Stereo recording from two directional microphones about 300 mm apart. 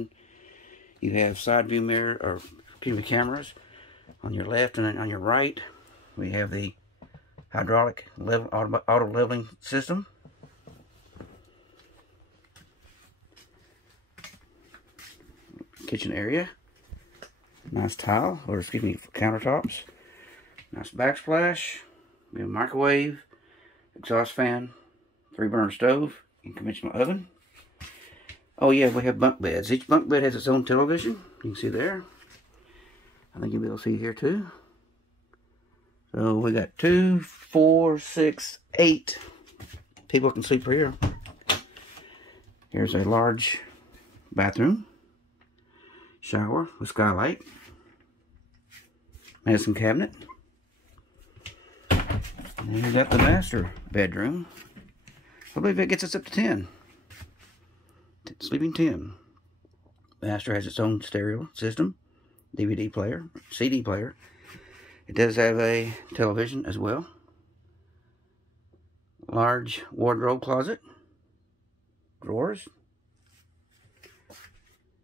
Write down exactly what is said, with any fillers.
You have side view mirror, or excuse me, cameras on your left and on your right. We have the hydraulic level, auto, auto leveling system. Kitchen area. Nice tile, or excuse me, countertops. Nice backsplash. We have a microwave, exhaust fan, three burner stove, and conventional oven. Oh yeah, we have bunk beds. Each bunk bed has its own television. You can see there. I think you'll be able to see here too. So we got two, four, six, eight people can sleep here. Here's a large bathroom, shower with skylight, medicine cabinet. And we got the master bedroom. I believe it gets us up to ten. Sleeping ten. Master has its own stereo system, D V D player, C D player. It does have a television as well. Large wardrobe closet. Drawers.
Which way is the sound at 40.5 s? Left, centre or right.
Centre.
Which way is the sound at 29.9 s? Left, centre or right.
Centre.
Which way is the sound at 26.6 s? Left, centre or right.
Centre.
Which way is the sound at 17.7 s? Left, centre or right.
Centre.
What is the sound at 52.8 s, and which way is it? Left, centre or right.
Speech, left.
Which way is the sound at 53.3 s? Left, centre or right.
Centre.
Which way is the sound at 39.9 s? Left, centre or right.
Left.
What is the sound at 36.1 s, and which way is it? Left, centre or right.
Speech, centre.